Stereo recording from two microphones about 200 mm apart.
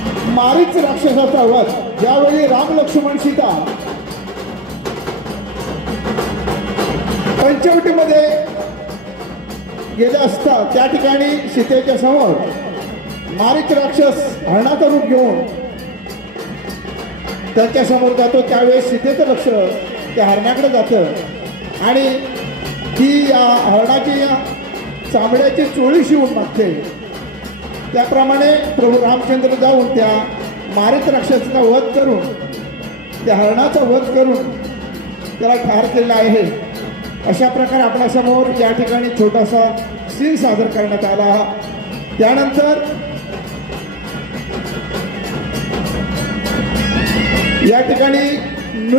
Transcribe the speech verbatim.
मारीच राक्षसाचा वध. ज्यावेळी राम लक्ष्मण सीता पंचवटीमध्ये गेले असता त्या ठिकाणी सीतेच्या समोर मारीच राक्षस हरणाचं रूप घेऊन त्यांच्या समोर जातो. त्यावेळेस सीतेचं लक्ष त्या हरणाकडे जातं आणि ती या हरणाची या चामड्याची चोळी शिवून मागते. त्याप्रमाणे प्रभू रामचंद्र जाऊन त्या मारीच राक्षसाचा वध करून त्या हरणाचा वध करून त्याला ठार केलेला आहे. अशा प्रकारे आपल्यासमोर या ठिकाणी छोटासा सीन सादर करण्यात आला. त्यानंतर या ठिकाणी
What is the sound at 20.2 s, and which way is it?
Speech, 45° right (ahead or behind).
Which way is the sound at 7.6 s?
45° right (ahead or behind).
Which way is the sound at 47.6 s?
45° right (ahead or behind).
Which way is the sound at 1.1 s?
40° right (ahead or behind).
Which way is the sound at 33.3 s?
40° right (ahead or behind).